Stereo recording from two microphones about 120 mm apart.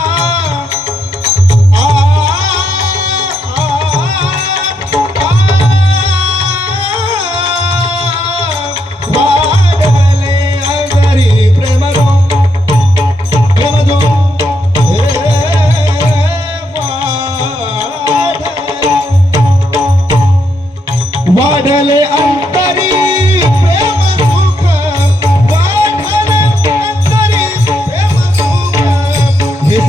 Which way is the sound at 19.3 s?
35° right (ahead or behind).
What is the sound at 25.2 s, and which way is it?
Music, 25° right (ahead or behind).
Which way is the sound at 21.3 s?
35° right (ahead or behind).